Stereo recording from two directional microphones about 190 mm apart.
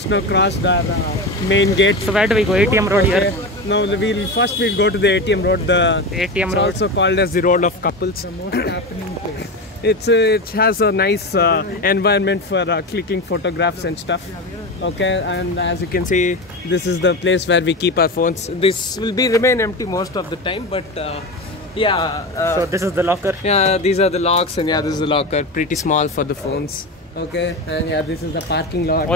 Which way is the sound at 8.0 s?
60° left (ahead or behind).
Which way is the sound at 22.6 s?
15° right (ahead or behind).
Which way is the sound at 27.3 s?
65° left (ahead or behind).